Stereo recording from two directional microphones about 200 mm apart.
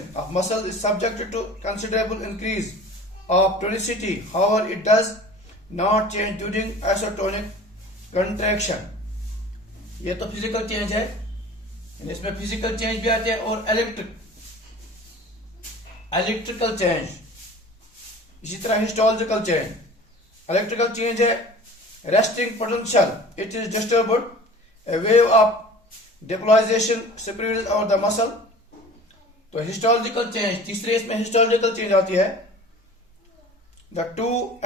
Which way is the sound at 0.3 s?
35° left (ahead or behind).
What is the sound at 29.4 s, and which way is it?
Speech, 35° left (ahead or behind).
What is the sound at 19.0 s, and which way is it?
Speech, 35° left (ahead or behind).